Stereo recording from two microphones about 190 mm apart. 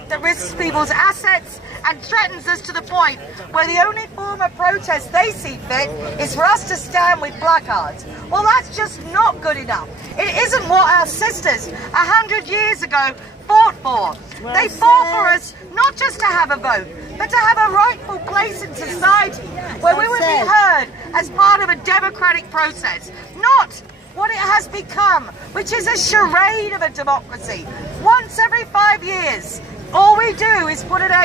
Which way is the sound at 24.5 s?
20° left (ahead or behind).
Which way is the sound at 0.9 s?
20° left (ahead or behind).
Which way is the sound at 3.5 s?
20° left (ahead or behind).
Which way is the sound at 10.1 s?
15° left (ahead or behind).